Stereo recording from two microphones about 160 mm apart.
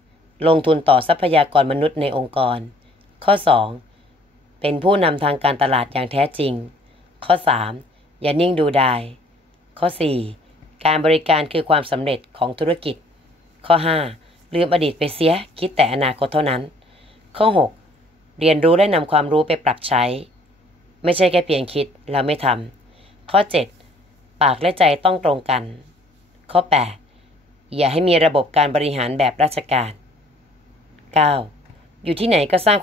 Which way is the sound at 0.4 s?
35° right (ahead or behind).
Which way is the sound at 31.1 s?
40° right (ahead or behind).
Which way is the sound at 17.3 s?
35° right (ahead or behind).